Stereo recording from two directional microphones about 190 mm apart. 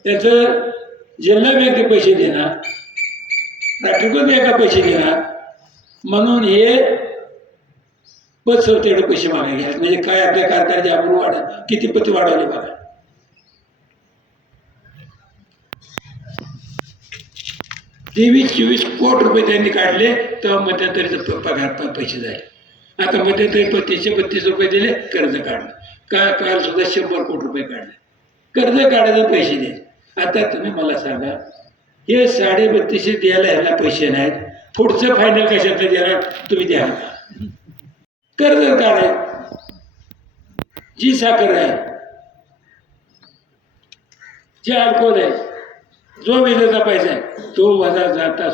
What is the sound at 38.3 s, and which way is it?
A man's voice, 40° right (ahead or behind).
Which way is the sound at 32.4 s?
45° right (ahead or behind).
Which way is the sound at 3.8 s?
35° right (ahead or behind).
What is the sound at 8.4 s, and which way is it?
A man's voice, 35° right (ahead or behind).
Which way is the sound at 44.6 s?
40° right (ahead or behind).